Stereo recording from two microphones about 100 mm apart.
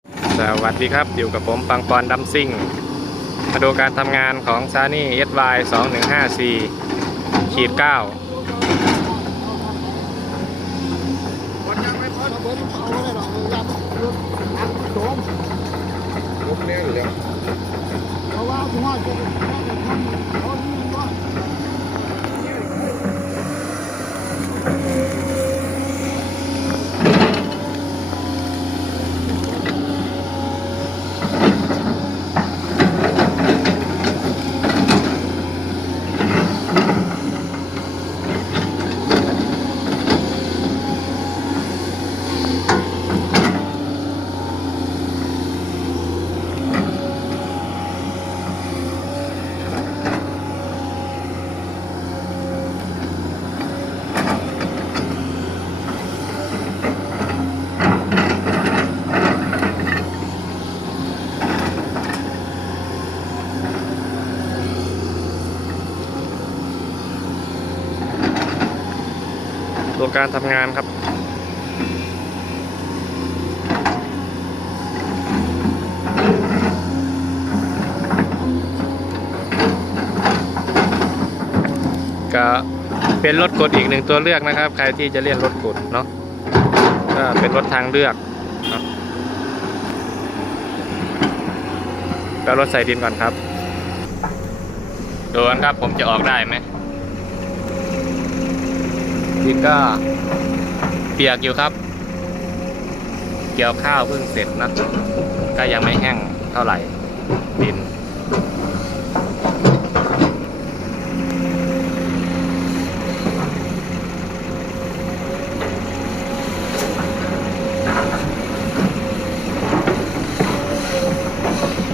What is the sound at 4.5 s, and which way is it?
Speech, 25° right (ahead or behind).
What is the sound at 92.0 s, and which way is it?
Vehicle, 15° right (ahead or behind).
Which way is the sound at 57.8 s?
15° right (ahead or behind).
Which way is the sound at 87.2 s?
15° right (ahead or behind).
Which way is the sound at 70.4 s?
20° right (ahead or behind).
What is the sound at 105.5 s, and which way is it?
Speech, 20° right (ahead or behind).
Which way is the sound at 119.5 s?
Centre (ahead or behind).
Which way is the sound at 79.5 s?
25° right (ahead or behind).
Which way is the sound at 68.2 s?
15° right (ahead or behind).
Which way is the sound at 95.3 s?
10° right (ahead or behind).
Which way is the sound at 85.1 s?
35° right (ahead or behind).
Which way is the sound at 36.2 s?
10° right (ahead or behind).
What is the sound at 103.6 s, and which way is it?
Speech, 30° right (ahead or behind).